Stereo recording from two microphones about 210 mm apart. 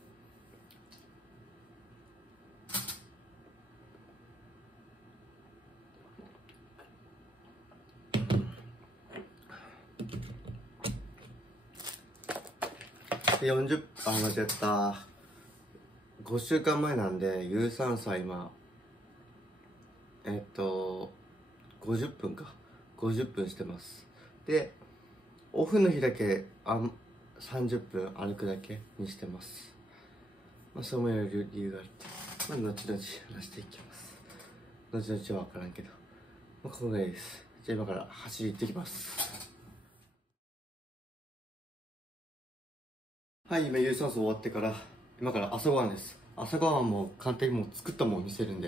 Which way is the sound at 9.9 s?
25° right (ahead or behind).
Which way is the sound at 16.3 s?
Centre (ahead or behind).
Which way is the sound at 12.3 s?
5° right (ahead or behind).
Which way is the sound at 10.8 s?
25° right (ahead or behind).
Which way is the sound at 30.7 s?
5° right (ahead or behind).